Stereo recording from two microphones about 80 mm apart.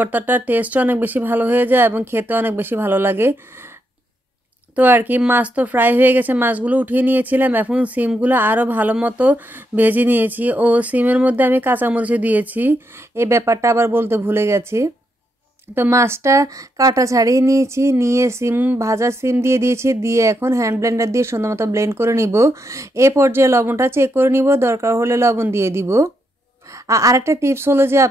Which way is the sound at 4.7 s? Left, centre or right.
Right.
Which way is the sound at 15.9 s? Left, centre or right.
Right.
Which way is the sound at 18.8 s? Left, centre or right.
Right.